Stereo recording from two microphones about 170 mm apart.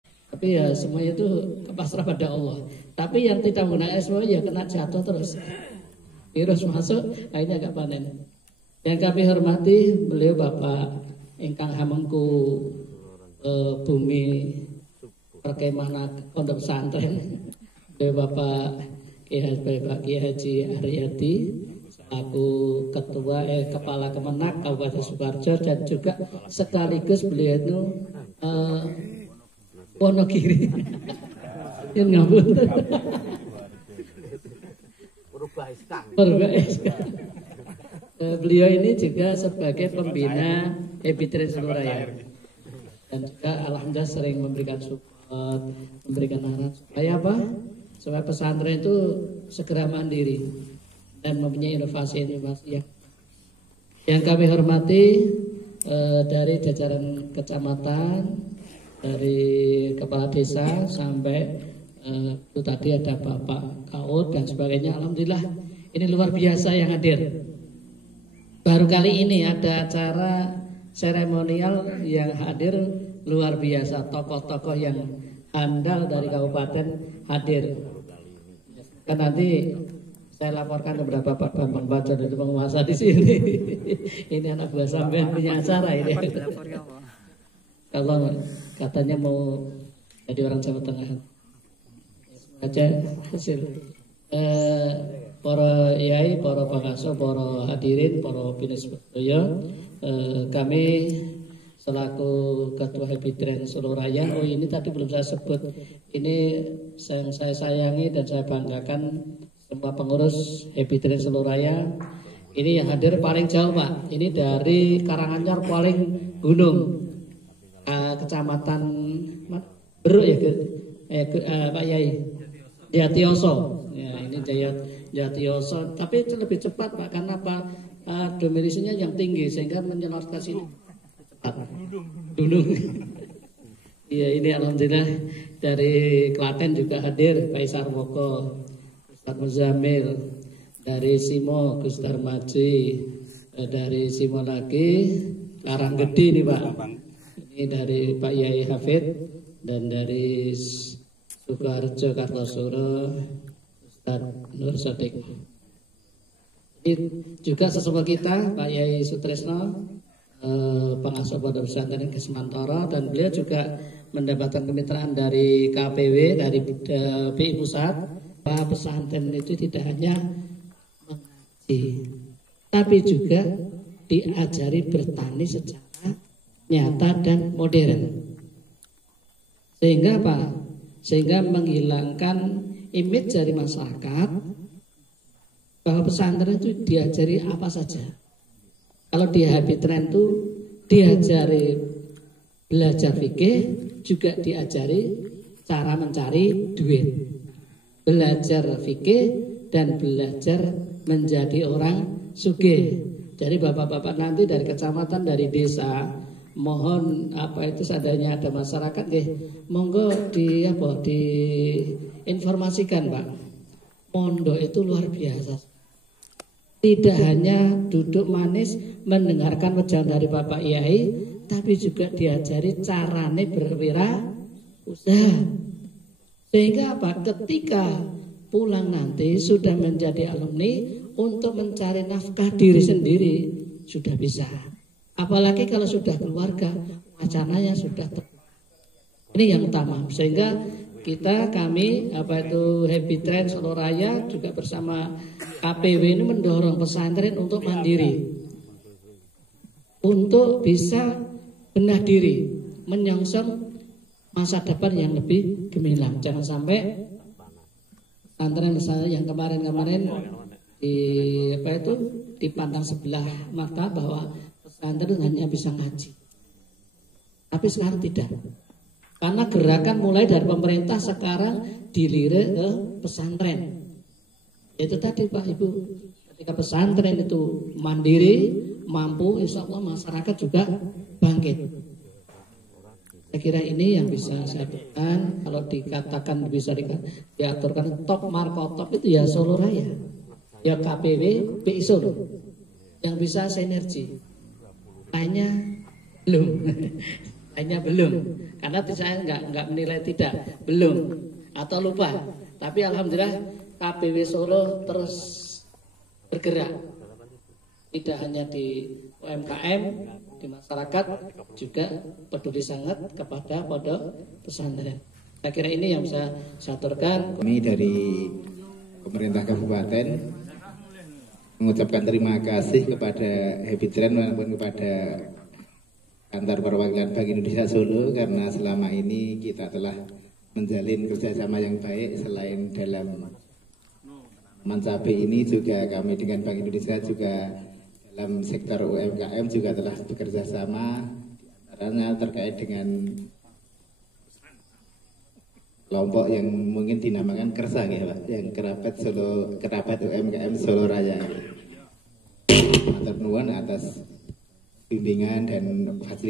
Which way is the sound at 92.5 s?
35° left (ahead or behind).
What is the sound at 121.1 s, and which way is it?
A man's voice, 35° left (ahead or behind).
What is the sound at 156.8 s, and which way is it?
A man's voice, 35° left (ahead or behind).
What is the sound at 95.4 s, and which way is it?
A man's voice, 35° left (ahead or behind).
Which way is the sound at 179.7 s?
35° left (ahead or behind).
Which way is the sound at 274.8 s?
35° left (ahead or behind).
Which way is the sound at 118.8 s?
35° left (ahead or behind).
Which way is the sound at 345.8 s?
35° left (ahead or behind).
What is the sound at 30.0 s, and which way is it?
A man's voice, 35° left (ahead or behind).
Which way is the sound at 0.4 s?
35° left (ahead or behind).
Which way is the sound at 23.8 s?
35° left (ahead or behind).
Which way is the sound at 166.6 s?
35° left (ahead or behind).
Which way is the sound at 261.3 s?
35° left (ahead or behind).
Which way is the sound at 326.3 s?
35° left (ahead or behind).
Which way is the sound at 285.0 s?
35° left (ahead or behind).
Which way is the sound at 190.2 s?
35° left (ahead or behind).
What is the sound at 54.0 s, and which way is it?
Speech, 35° left (ahead or behind).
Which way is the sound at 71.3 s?
35° left (ahead or behind).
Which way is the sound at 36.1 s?
35° left (ahead or behind).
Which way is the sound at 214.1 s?
35° left (ahead or behind).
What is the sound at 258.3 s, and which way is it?
A woman's voice, 35° left (ahead or behind).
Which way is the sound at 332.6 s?
35° left (ahead or behind).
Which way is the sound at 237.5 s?
35° left (ahead or behind).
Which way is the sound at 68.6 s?
35° left (ahead or behind).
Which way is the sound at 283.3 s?
35° left (ahead or behind).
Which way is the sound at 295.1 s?
35° left (ahead or behind).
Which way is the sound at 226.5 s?
35° left (ahead or behind).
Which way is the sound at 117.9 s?
35° left (ahead or behind).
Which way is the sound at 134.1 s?
40° left (ahead or behind).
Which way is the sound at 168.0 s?
70° left (ahead or behind).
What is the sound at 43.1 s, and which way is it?
A man's voice, 35° left (ahead or behind).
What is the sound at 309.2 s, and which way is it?
A man's voice, 35° left (ahead or behind).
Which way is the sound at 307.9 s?
35° left (ahead or behind).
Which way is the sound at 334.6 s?
35° left (ahead or behind).